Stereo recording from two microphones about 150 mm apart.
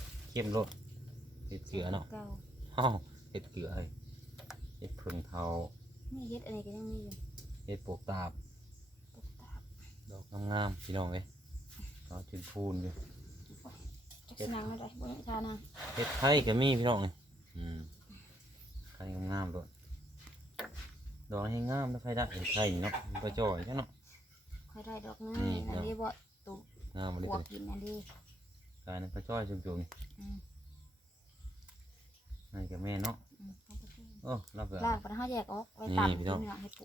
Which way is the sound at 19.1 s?
25° right (ahead or behind).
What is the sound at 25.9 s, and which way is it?
Speech, 20° left (ahead or behind).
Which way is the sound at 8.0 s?
25° right (ahead or behind).